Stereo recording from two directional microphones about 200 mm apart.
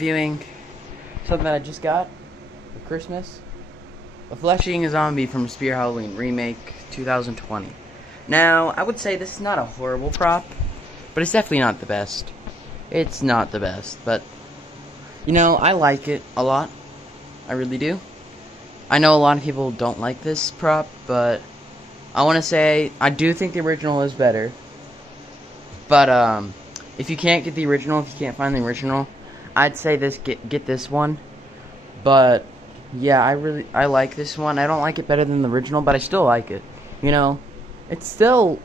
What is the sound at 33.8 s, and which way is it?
Speech, centre (ahead or behind).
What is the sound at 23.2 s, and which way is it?
Speech, 10° right (ahead or behind).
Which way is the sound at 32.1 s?
20° right (ahead or behind).